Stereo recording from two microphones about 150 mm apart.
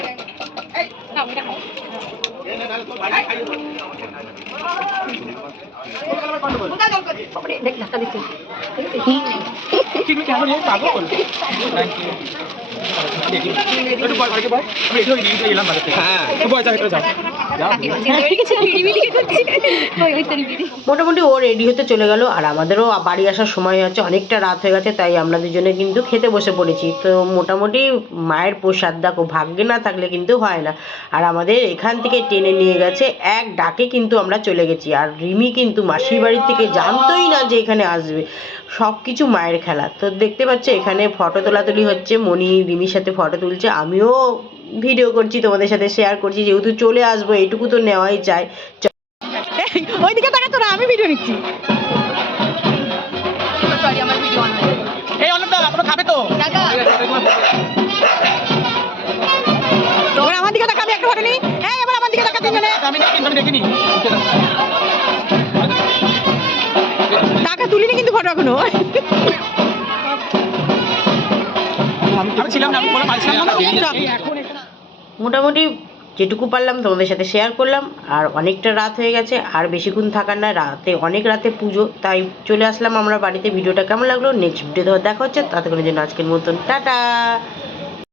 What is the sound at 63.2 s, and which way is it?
Speech, 20° left (ahead or behind).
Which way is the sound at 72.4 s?
20° left (ahead or behind).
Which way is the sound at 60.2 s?
5° left (ahead or behind).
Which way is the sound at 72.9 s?
10° left (ahead or behind).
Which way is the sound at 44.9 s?
Centre (ahead or behind).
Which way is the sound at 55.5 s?
20° left (ahead or behind).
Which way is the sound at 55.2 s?
5° left (ahead or behind).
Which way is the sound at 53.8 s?
10° right (ahead or behind).